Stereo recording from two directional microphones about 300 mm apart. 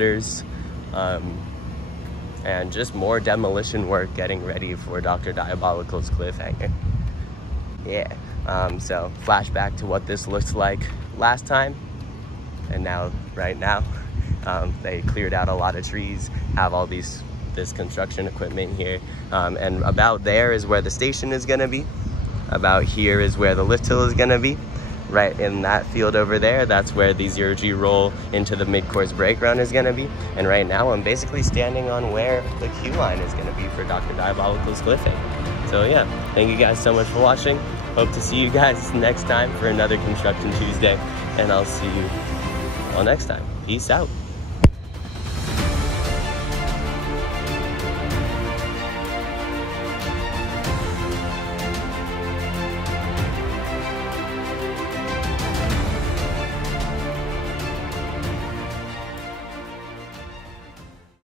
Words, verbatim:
um, and just more demolition work getting ready for Doctor Diabolical's cliffhanger. Yeah, um, so flashback to what this looks like last time, and now, right now. Um, they cleared out a lot of trees, have all these this construction equipment here, um, and about there is where the station is gonna be. About here is where the lift hill is gonna be. Right in that field over there, that's where the zero G roll into the mid-course brake run is gonna be. And right now I'm basically standing on where the queue line is gonna be for Doctor Diabolical's cliffhanger. So yeah, thank you guys so much for watching. Hope to see you guys next time for another Construction Tuesday, and I'll see you all next time. Peace out.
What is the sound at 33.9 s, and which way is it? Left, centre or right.
Speech, centre.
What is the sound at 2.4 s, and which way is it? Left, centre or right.
Speech, centre.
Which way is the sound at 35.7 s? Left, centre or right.
Left.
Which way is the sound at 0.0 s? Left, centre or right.
Centre.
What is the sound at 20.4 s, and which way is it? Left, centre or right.
Speech, centre.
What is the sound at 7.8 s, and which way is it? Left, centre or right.
Speech, centre.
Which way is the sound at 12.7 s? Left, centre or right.
Centre.